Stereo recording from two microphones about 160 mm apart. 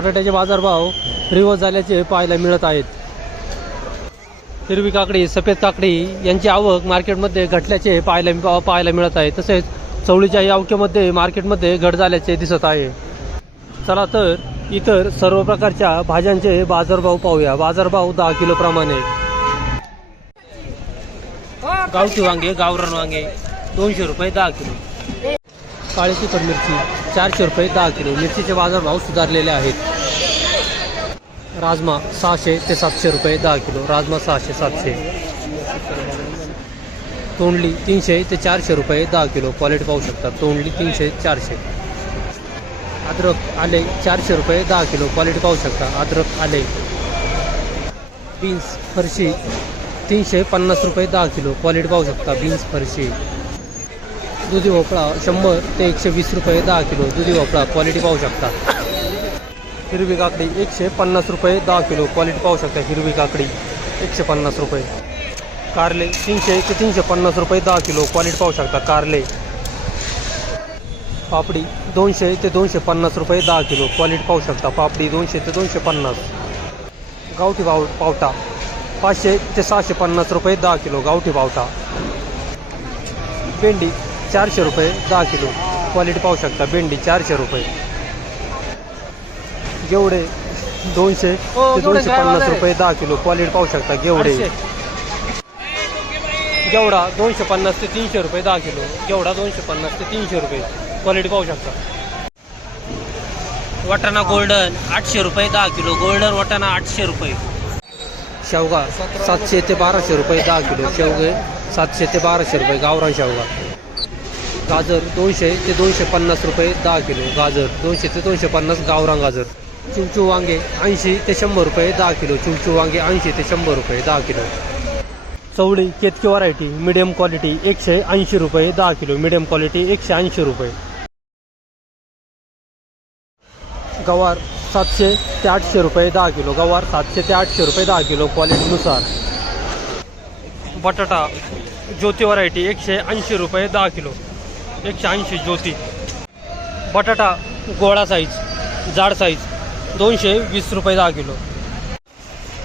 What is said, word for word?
बटाट्याचे बाजारभाव रिवर्स झाल्याचे पाहायला मिळत आहेत. हिरवी काकडी, सफेद काकडी यांची आवक मार्केटमध्ये घटल्याचे पाहायला पाहायला मिळत आहे. तसेच चवळीच्या आवकेमध्ये मार्केटमध्ये घट झाल्याचे दिसत आहे. चला तर इतर सर्व प्रकारच्या भाज्यांचे बाजारभाव पाहूया. बाजारभाव दहा किलो प्रमाणे. गावठी वांगे, गावरान वांगे दोनशे रुपये दहा किलो. काळी तिखट मिरची चारशे रुपये दहा किलो. मिरचीचे बाजारभाव सुधारलेले आहेत. राजमा सहाशे ते सातशे रुपये दहा किलो. राजमा सहाशे सातशे. तोंडली तीनशे ते चारशे रुपये दहा किलो. क्वालिटी पाहू शकता. तोंडली तीनशे चारशे. अद्रक आले चारशे रुपये दहा किलो. क्वालिटी पाहू शकता. अद्रक आले. बीन्स फरशी तीनशे पन्नास रुपये दहा किलो. क्वालिटी पाहू शकता. बीन्स फरशी. दुधी भोपळा शंभर ते एकशे वीस रुपये दहा किलो. दुधी भोपळा क्वालिटी पाहू शकता. हिरवी काकडी एकशे पन्नास रुपये दहा किलो. क्वालिटी पाहू शकता. हिरवी काकडी एकशे पन्नास रुपये. कारले तीनशे ते तीनशे पन्नास रुपये दहा किलो. क्वालिटी पाहू शकता. कारले. पापडी दोनशे ते दोनशे पन्नास रुपये दहा किलो. क्वालिटी पाहू शकता. पापडी दोनशे ते दोनशे पन्नास. गावठी पाव पावटा पाचशे ते सहाशे पन्नास रुपये दहा किलो. गावठी पावटा. भेंडी चारशे रुपये दहा किलो. क्वालिटी पाहू शकता. भेंडी चारशे रुपये. गेवडे दोनशे ते दोनशे पन्नास रुपये दहा किलो. क्वालिटी पाहू शकता. गेवडे. गेवडा दोनशे पन्नास ते तीनशे रुपये दहा किलो. गेवडा दोनशे पन्नास ते तीनशे रुपये. क्वालिटी पाहू शकता. वाटाणा गोल्डन आठशे रुपये दहा किलो. गोल्डन वाटाणा आठशे रुपये. शेवगा सातशे ते बाराशे रुपये दहा किलो. शेवगे सातशे ते बाराशे रुपये. गावरान शेवगा. गाजर दोनशे ते दोनशे पन्नास रुपये दहा किलो. गाजर दोनशे ते दोनशे पन्नास. गावरान गाजर. चिवचू वांगे ऐंशी ते शंभर रुपये दहा किलो. चिवचू वांगे ऐंशी ते शंभर रुपये दहा किलो. चवळी केतकी व्हरायटी मिडियम क्वालिटी एकशे ऐंशी रुपये दहा किलो. मिडियम क्वालिटी एकशे ऐंशी रुपये. गवार सातशे ते आठशे रुपये दहा किलो. गवार सातशे ते आठशे रुपये दहा किलो. क्वालिटीनुसार. बटाटा ज्योती व्हरायटी एकशे ऐंशी रुपये दहा किलो. एकशे ऐंशी ज्योती. बटाटा गोळा साईज जाड साईज दोनशे वीस रुपये दहा किलो.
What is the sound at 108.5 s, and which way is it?
Speech, 20° right (ahead or behind).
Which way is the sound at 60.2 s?
20° right (ahead or behind).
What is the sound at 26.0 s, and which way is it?
Speech, 25° right (ahead or behind).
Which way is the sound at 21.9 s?
Centre (ahead or behind).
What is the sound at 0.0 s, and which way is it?
Speech, 25° right (ahead or behind).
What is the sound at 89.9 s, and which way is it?
Speech, 20° right (ahead or behind).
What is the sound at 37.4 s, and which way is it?
Speech, 20° right (ahead or behind).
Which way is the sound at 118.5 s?
25° right (ahead or behind).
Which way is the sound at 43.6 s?
25° right (ahead or behind).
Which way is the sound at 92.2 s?
10° right (ahead or behind).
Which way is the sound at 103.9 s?
Centre (ahead or behind).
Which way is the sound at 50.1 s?
20° right (ahead or behind).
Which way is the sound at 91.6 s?
5° left (ahead or behind).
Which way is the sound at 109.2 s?
20° right (ahead or behind).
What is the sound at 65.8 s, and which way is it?
Speech, 10° right (ahead or behind).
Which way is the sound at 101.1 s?
5° right (ahead or behind).